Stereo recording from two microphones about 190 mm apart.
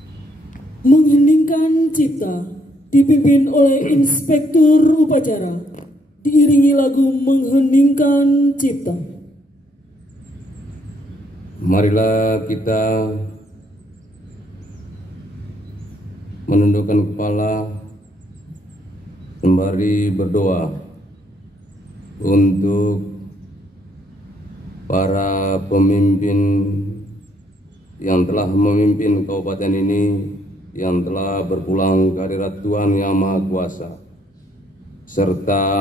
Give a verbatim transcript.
Mengheningkan cipta dipimpin oleh Inspektur Upacara, diiringi lagu Mengheningkan Cipta. Marilah kita menundukkan kepala sembari berdoa untuk para pemimpin yang telah memimpin kabupaten ini, yang telah berpulang ke hadirat Tuhan Yang Maha Kuasa, serta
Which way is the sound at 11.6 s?
45° left (ahead or behind).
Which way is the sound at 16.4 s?
45° left (ahead or behind).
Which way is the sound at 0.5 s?
45° left (ahead or behind).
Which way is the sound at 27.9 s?
45° left (ahead or behind).